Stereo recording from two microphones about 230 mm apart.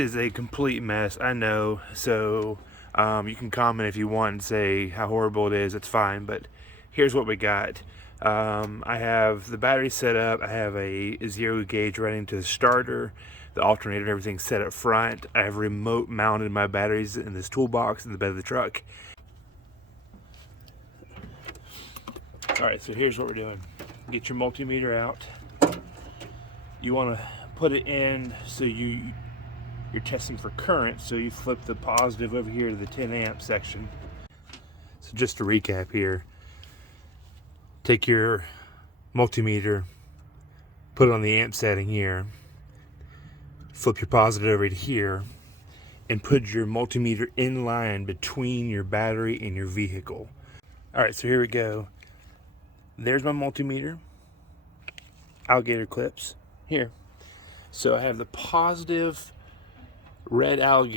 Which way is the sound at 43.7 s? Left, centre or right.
Centre.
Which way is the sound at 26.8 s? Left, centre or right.
Centre.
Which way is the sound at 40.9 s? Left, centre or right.
Centre.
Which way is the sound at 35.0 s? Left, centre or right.
Centre.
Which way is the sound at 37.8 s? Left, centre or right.
Centre.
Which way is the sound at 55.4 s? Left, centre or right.
Centre.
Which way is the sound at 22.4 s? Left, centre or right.
Left.